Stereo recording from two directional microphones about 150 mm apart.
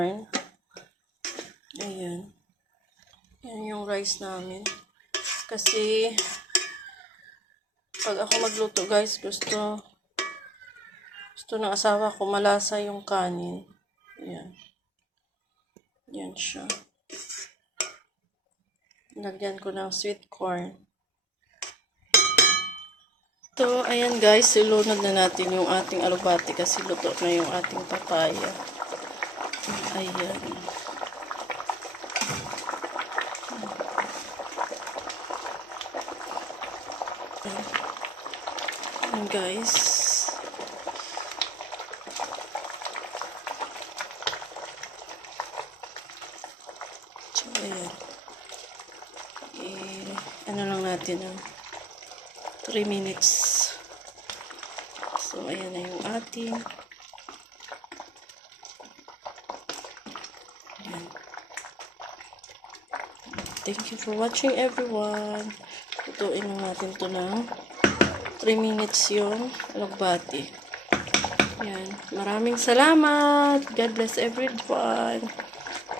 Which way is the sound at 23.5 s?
5° left (ahead or behind).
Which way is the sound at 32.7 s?
10° left (ahead or behind).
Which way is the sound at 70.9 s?
5° left (ahead or behind).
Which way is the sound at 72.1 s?
10° left (ahead or behind).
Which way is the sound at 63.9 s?
20° left (ahead or behind).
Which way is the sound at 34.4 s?
20° left (ahead or behind).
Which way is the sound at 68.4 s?
15° left (ahead or behind).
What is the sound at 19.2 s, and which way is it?
A woman's voice, 5° left (ahead or behind).